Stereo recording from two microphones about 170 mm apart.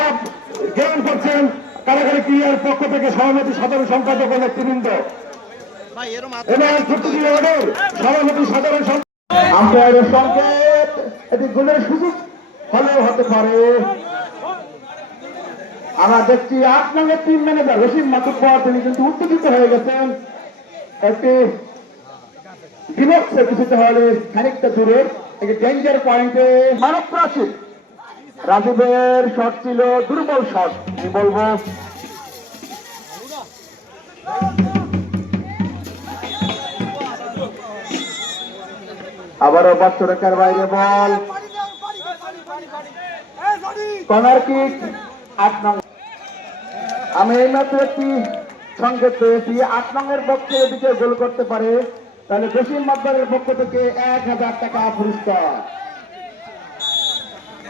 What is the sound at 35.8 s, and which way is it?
Music, 60° right (ahead or behind).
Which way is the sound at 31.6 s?
75° right (ahead or behind).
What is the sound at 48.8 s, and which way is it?
A man's voice, 10° left (ahead or behind).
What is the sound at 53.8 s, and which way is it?
A man's voice, 50° left (ahead or behind).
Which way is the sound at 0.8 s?
45° right (ahead or behind).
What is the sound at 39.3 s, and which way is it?
A man's voice, 15° left (ahead or behind).